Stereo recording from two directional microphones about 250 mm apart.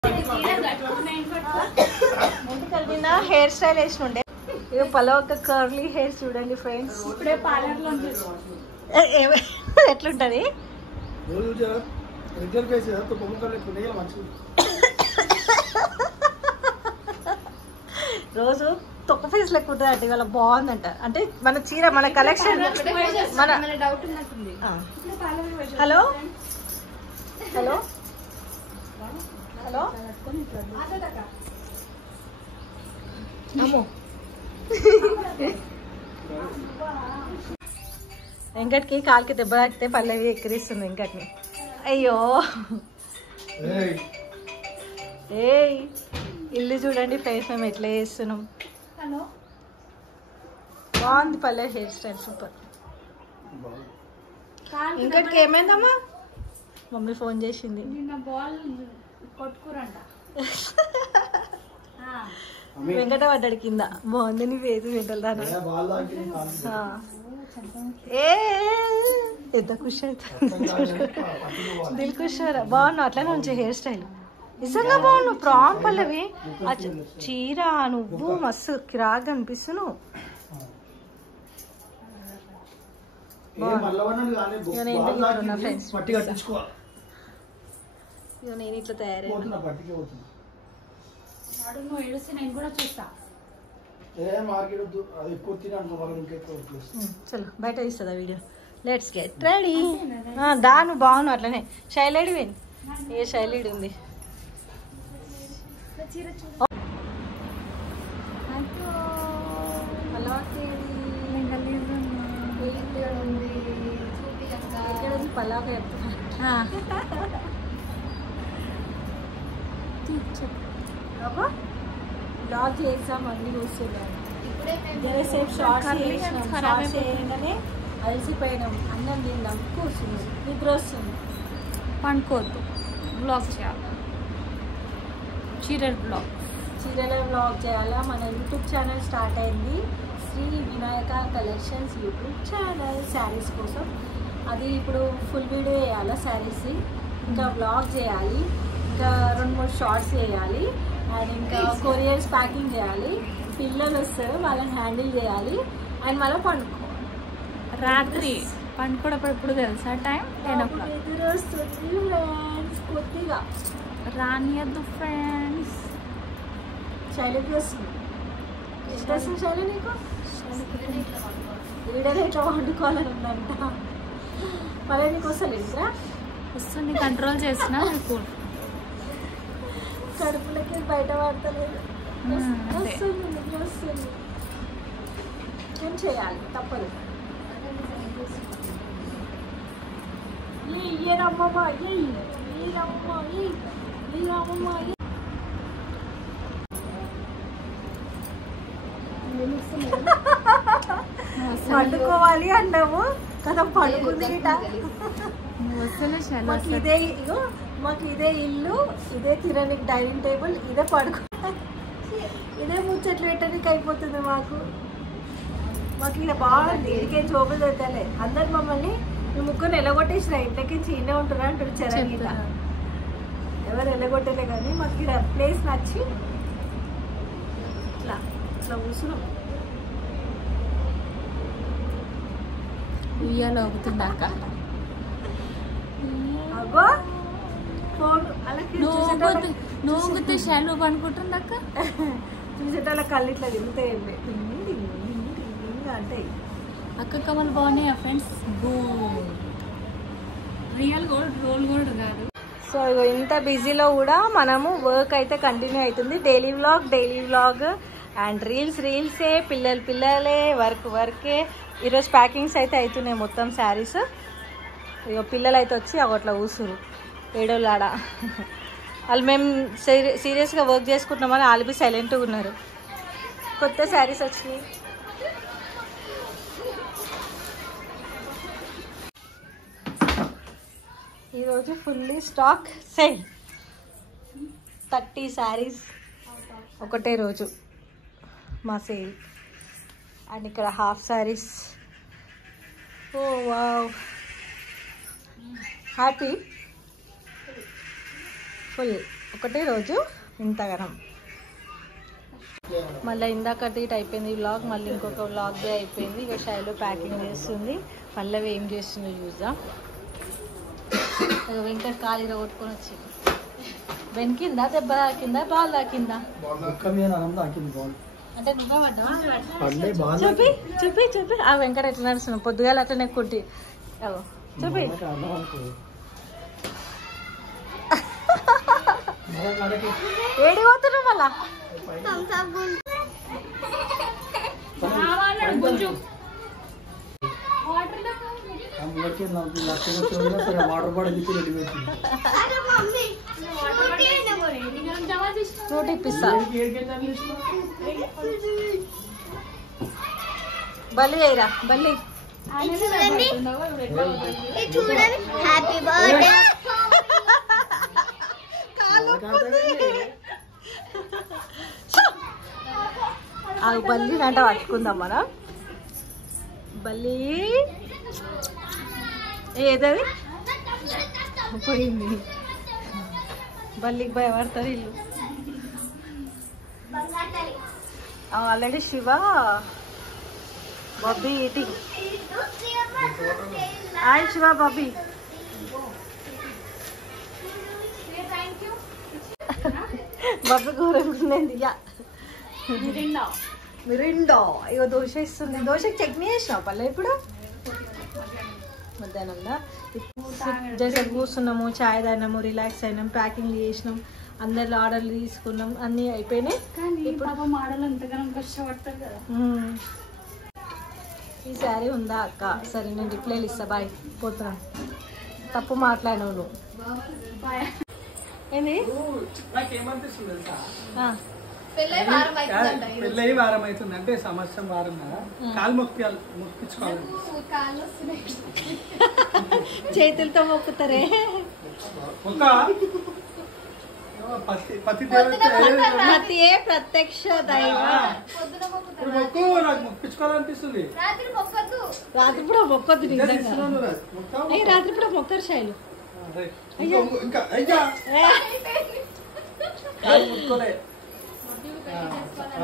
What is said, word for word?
నిన్న hair style వేసినుండే ఇక పలో ఒక కర్లీ హెయిర్ చూడండి ఫ్రెండ్స్. ఇప్పుడే పార్లర్ లో ఎట్లుంటది రోజు తొక్క ఫేస్ లెక్క ఉంటుంది అంటే ఇవాళ బాగుందంట. అంటే మన చీర మన కలెక్షన్ మన హలో హలో హలో వెంకట్కి కాలుకి దెబ్బ తాకితే పల్లవి ఎక్కిరిస్తుంది వెంకట్ని. అయ్యో ఏయ్ ఇల్లు చూడండి ఫ్రెండ్స్ మేము ఎట్లా చేస్తున్నాం. బాగుంది పల్లవి హెయిర్ స్టైల్ సూపర్. వెంకట్కి ఏమైందమ్మా? మమ్మీ ఫోన్ చేసింది. వెంకట పడ్డాడు కింద. బాగుంది నీ ఫేస్ వెంటలు దాని. ఏ ఎంత ఖుషి అవుతుంది దిల్ ఖుషారా. బాగున్నావు అట్లానే ఉంచే హెయిర్ స్టైల్ నిజంగా బాగున్నావు. ప్రాం పల్లవి ఆ చీర నువ్వు మస్తు కిరాగా అనిపిస్తున్నావు. నేను ఇట్లా తయారైనా చలో బయట ఇస్తుందా వీడియో. Let's get ready. దాను బాగున్నావు అట్లనే. శైలేడి వేణి ఏ శైలేడి ఉంది. పలాక బ్లాగ్ చేసాం అన్ని చూస్తున్నాను. జరసేపు షార్ట్స్ షార్ట్స్ చేయగానే అలసిపోయినాం. అన్నం తిందాం కూర్చుంది నిద్ర వస్తుంది పండుకోవద్దు. బ్లాగ్ చేయాలి చీరల బ్లాగ్ చీరల బ్లాగ్ చేయాలా. మన యూట్యూబ్ ఛానల్ స్టార్ట్ అయింది Shri Vinayaka collections YouTube channel saris కోసం. అది ఇప్పుడు ఫుల్ వీడియో వేయాలా శారీస్, ఇంకా బ్లాగ్ చేయాలి, ఇంకా రెండు మూడు షార్ట్స్ చేయాలి, అండ్ ఇంకా కొరియర్స్ ప్యాకింగ్ చేయాలి. పిల్లలు వస్తారు వాళ్ళని హ్యాండిల్ చేయాలి అండ్ మళ్ళీ పండుకోవాలి. రాత్రి పండుకోవడం ఎప్పుడు తెలుసా టైం టెన్ ఓ క్లాక్. నిద్ర వస్తుంది ఫ్రెండ్స్ కొద్దిగా రానియద్దు ఫ్రెండ్స్. శైలికి వస్తుంది ఎంత వస్తుంది శైలి నీకు? వీడనే ఇట్లా వండుకోవాలని ఉందంట. మళ్ళీ నీకు వస్తలేదురా? వస్తుంది కంట్రోల్ చేసిన కడుపులకి బయట పడతలేదు. వస్తుంది నిద్ర వస్తుంది. ఏం చేయాలి తప్పదు. ఏ రమ్మమ్మ ఏ రమ్మమ్మ ఏ రమ్మమ్మ పండుకోవాలి అన్నాము కదా పండుకుంది. మాకు ఇదే ఇగో మాకు ఇదే ఇల్లు, ఇదే తినడానికి డైనింగ్ టేబుల్, ఇదే పడుకో ఇదే ముచ్చట్లు పెట్టడానికి అయిపోతుంది మాకు. మాకు ఇలా బాగుంది. ఇదికే జోబులు దొరకలే. అందరు మమ్మల్ని మీ ముగ్గురు ఎలగొట్టేసిన ఇంట్లోకి చీనే ఉంటున్నా అంటారు చరణీత. ఎవరు ఎలగొట్టలే కానీ మాకు ఇక్కడ ప్లేస్ నచ్చి ఇట్లా ఇట్లా కూర్చున్నాం. ఉయ్యాలో అవుతున్నాక అబ్బో నూగుతే షాలు అనుకుంటుందాక చూసేట వాళ్ళ కళ్ళు ఇట్లా తిరుగుతాయండి. ఇంకా అంటే అక్క కమలు బాగున్నాయి friends. Gold real gold, roll gold కాదు. సో ఇంత బిజీలో కూడా మనము వర్క్ అయితే కంటిన్యూ అవుతుంది. Daily vlog daily vlog and reels రీల్సే, పిల్లలు పిల్లలే, వర్క్ వర్కే. ఈరోజు ప్యాకింగ్స్ అయితే అవుతున్నాయి మొత్తం శారీస్. ఇక పిల్లలు అయితే వచ్చి అట్లా కూసురు ఏడోలాడ. వాళ్ళు మేము సీరియస్గా వర్క్ చేసుకుంటున్నామని వాళ్ళు బి సైలెంట్గా ఉన్నారు. కొత్త శారీస్ వచ్చినాయి. ఈరోజు fully stock sale. Thirty saris ఒకటే రోజు మా సేల్. అండ్ ఇక్కడ హాఫ్ శారీస్. ఓ వావ్, హ్యాపీ ఫుల్ ఒకటే రోజు ఇంతగనం. మళ్ళీ ఇందాకటి ఇటు అయిపోయింది వ్లాగ్, మళ్ళీ ఇంకొక వ్లాగ్ డే అయిపోయింది. ఇక శైలు ప్యాకింగ్ చేస్తుంది, పల్లవి ఏం చేస్తుందో చూద్దాం. వెంకట్ ఖాళీగా కొట్టుకొని వచ్చి వెన్ కింద దెబ్బ కింద బాల్ దాకిందా అంటే నువ్వే పడ్డావా? చూపి చూపి చూపి ఆ వెంకట ఎట్లా నడుస్తున్నావు పొద్దుగాల అట్లనే కుట్టి చూపి. ఏడి పోతున్నావు మళ్ళా? ఫ్రూట్ ఇప్పిస్తా బల్లి అయ్యరా బల్లి. ఆ బల్లి అంటే పట్టుకుందాం మనం. బల్లి ఏదది పోయింది. బల్లికి భయపడతారు ఇల్లు. Already Shiva బబ్బీ eating. Hi Shiva బబ్బీ. బబ్బీ కూరకుంది. Mirinda ఇగో దోశ ఇస్తుంది. దోశకి చట్నీ వేసినావు పల్లె ఇప్పుడు మధ్యాహ్నంగా. జస్ట్ కూర్చున్నాము, చాయ్ తాగినాము, రిలాక్స్ అయినాం, ప్యాకింగ్ చేసినాం, అందరిలో ఆర్డర్లు తీసుకున్నాం, అన్నీ అయిపోయినాయి. ఈ శారీ ఉందా అక్క? సరే నేను రిప్లైలు ఇస్తా. బాయ్ పోతున్నా. తప్పు మాట్లాడినావు నువ్వు. ఏంది పెళ్ళయి వారం అవుతుంది అంటే సంవత్సరం వారం కదా. కాలు మొక్కి మొక్కించుకోవాలి. చేతులతో మొక్కుతారే. పతియే ప్రత్యక్ష దైవం. మొక్కు నాకు మొక్కించుకోవాలనిపిస్తుంది. రాత్రి కూడా మొక్కొద్దు నిజంగా. రాత్రి కూడా మొక్కరు శైలు. ఇంకా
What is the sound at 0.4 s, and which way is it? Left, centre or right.
A woman's voice, centre.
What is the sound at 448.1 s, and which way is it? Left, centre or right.
A woman's voice, left.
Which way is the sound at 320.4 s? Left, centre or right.
Left.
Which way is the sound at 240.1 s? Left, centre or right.
Centre.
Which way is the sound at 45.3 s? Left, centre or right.
Centre.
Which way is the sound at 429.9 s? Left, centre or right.
Left.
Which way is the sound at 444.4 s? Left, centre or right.
Left.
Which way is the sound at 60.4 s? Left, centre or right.
Left.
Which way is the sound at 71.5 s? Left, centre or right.
Centre.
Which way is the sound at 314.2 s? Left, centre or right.
Centre.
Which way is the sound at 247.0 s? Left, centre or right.
Centre.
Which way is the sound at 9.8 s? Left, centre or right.
Centre.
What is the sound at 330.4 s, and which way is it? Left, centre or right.
A woman's voice, centre.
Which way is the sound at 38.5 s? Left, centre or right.
Centre.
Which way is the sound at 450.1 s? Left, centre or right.
Left.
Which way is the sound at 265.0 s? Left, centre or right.
Centre.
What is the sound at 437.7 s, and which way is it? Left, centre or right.
A woman's voice, centre.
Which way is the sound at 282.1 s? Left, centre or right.
Centre.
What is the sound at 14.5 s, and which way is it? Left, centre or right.
Cough, left.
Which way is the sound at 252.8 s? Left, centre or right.
Centre.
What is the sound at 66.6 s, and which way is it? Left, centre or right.
A woman's voice, centre.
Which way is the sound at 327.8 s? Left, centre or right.
Centre.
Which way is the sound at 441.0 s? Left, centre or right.
Centre.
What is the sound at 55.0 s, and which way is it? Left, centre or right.
A woman's voice, left.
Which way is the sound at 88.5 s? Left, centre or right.
Centre.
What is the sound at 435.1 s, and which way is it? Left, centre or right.
A woman's voice, centre.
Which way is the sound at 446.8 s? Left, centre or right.
Left.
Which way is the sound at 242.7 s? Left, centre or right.
Centre.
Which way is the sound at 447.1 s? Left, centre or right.
Centre.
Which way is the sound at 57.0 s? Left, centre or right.
Centre.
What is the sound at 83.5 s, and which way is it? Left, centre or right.
Speech, centre.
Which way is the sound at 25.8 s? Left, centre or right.
Left.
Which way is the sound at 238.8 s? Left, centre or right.
Centre.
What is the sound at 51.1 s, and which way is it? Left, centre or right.
A woman's voice, centre.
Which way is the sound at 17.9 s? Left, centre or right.
Left.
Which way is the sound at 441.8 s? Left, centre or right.
Left.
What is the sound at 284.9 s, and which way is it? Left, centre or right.
A woman's voice, centre.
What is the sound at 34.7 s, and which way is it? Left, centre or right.
A woman's voice, centre.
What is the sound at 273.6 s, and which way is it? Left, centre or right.
A woman's voice, centre.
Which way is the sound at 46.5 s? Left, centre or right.
Centre.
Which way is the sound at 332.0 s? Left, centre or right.
Centre.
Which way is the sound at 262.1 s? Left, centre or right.
Centre.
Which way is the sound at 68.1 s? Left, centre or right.
Centre.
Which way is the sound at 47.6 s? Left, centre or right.
Centre.